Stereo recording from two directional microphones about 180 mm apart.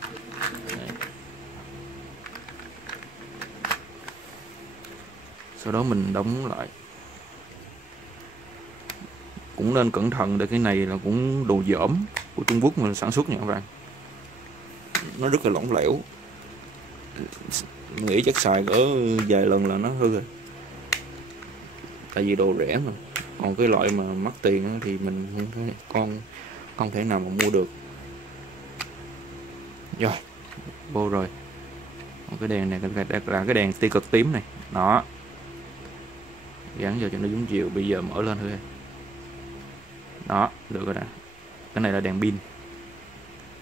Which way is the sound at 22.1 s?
50° right (ahead or behind).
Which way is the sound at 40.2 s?
5° right (ahead or behind).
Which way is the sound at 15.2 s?
40° right (ahead or behind).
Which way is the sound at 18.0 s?
40° right (ahead or behind).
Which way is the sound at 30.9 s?
10° right (ahead or behind).